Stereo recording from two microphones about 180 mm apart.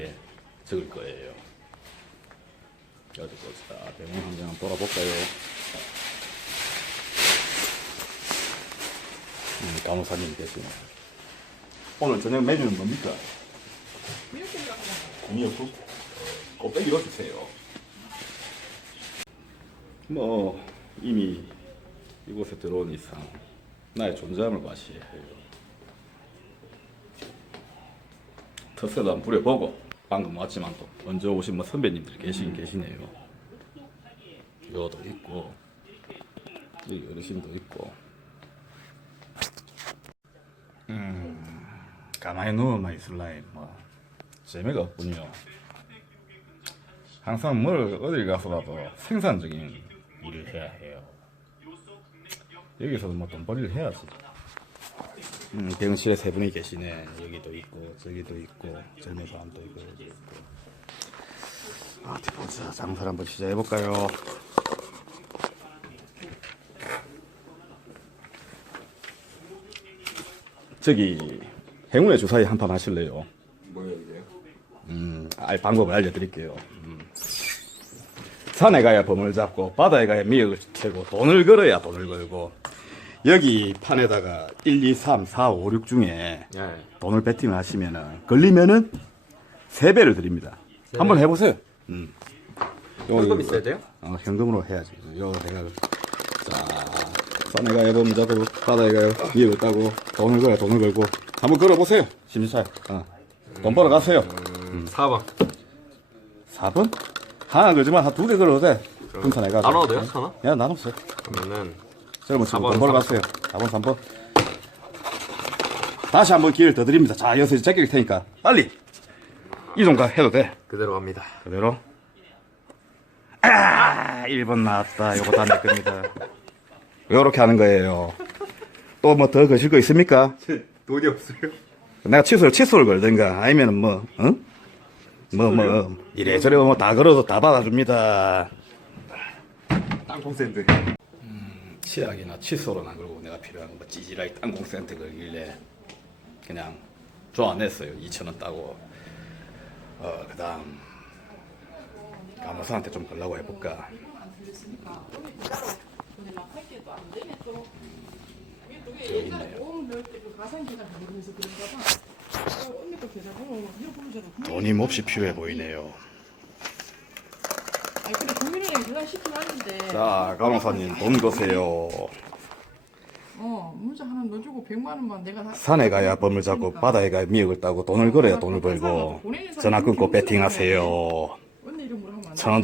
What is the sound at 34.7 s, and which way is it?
Speech, 25° right (ahead or behind).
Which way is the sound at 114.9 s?
35° right (ahead or behind).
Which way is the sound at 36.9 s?
25° left (ahead or behind).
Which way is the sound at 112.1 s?
30° right (ahead or behind).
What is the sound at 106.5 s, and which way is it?
Speech, 30° right (ahead or behind).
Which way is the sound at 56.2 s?
55° left (ahead or behind).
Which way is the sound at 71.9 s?
30° right (ahead or behind).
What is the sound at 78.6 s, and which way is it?
Speech, 5° right (ahead or behind).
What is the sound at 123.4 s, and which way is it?
Speech, 10° left (ahead or behind).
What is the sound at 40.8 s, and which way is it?
A woman's voice, centre (ahead or behind).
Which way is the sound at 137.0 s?
30° left (ahead or behind).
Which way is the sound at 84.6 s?
40° right (ahead or behind).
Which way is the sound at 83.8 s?
55° right (ahead or behind).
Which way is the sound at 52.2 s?
10° right (ahead or behind).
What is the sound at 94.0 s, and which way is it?
Speech, 25° right (ahead or behind).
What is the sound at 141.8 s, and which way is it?
Speech, 10° right (ahead or behind).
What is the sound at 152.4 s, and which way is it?
Speech, 5° right (ahead or behind).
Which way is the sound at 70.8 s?
15° right (ahead or behind).